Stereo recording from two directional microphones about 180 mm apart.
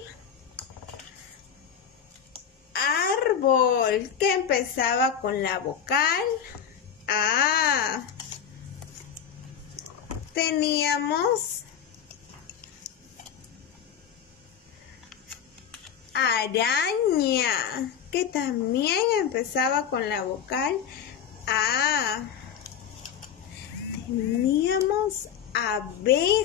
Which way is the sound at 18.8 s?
60° left (ahead or behind).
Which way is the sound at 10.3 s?
60° left (ahead or behind).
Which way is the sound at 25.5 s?
60° left (ahead or behind).